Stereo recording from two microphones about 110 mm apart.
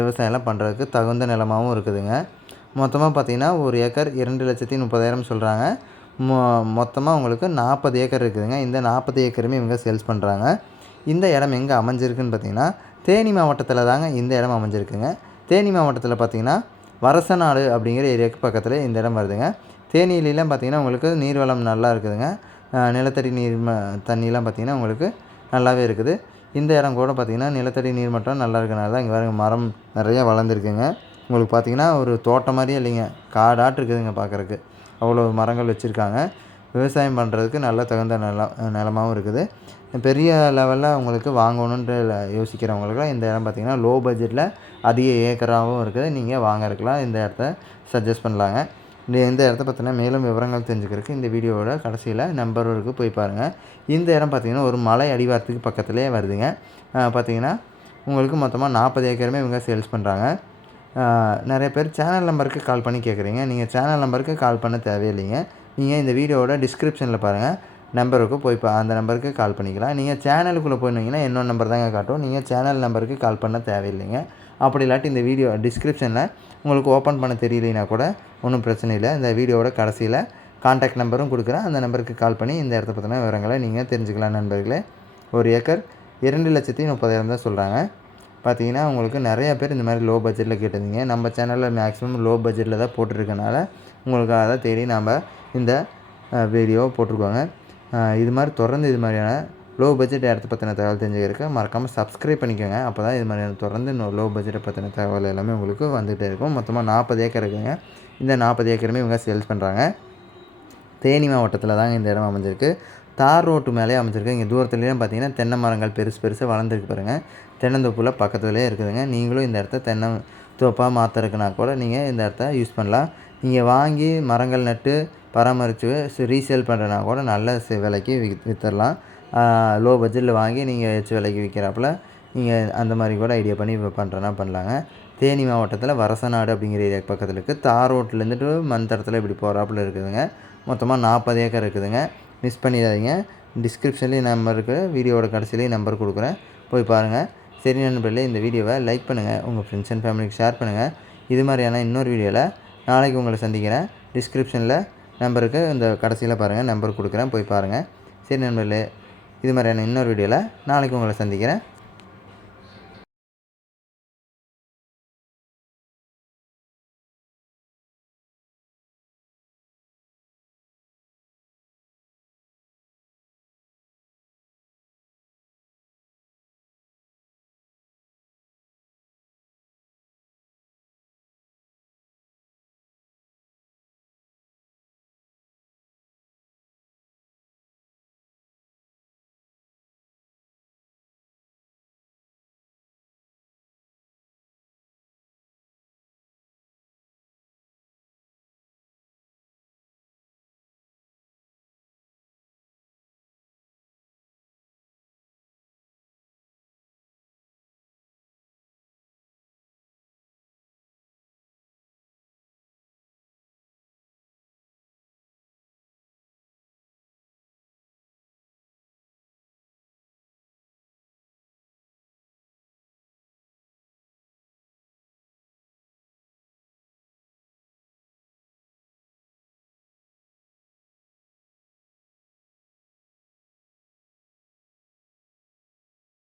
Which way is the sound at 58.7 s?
20° left (ahead or behind).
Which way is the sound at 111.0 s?
25° left (ahead or behind).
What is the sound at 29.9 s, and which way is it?
Speech, 35° left (ahead or behind).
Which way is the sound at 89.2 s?
25° left (ahead or behind).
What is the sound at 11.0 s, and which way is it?
Speech, 20° left (ahead or behind).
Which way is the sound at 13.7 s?
25° left (ahead or behind).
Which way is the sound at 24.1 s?
25° left (ahead or behind).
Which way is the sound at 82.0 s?
30° left (ahead or behind).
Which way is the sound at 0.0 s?
15° left (ahead or behind).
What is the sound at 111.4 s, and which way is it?
Speech, 45° left (ahead or behind).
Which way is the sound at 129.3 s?
20° left (ahead or behind).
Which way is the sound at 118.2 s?
25° left (ahead or behind).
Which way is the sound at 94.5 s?
25° left (ahead or behind).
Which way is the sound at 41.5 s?
10° left (ahead or behind).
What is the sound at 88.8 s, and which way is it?
A man's voice, 15° left (ahead or behind).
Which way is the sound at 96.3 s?
30° left (ahead or behind).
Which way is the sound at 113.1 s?
30° left (ahead or behind).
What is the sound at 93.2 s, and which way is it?
Speech, 40° left (ahead or behind).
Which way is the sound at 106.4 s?
20° left (ahead or behind).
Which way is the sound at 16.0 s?
25° left (ahead or behind).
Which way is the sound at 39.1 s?
35° left (ahead or behind).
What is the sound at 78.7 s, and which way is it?
A man's voice, 30° left (ahead or behind).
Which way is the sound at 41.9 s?
25° left (ahead or behind).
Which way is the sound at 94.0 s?
20° left (ahead or behind).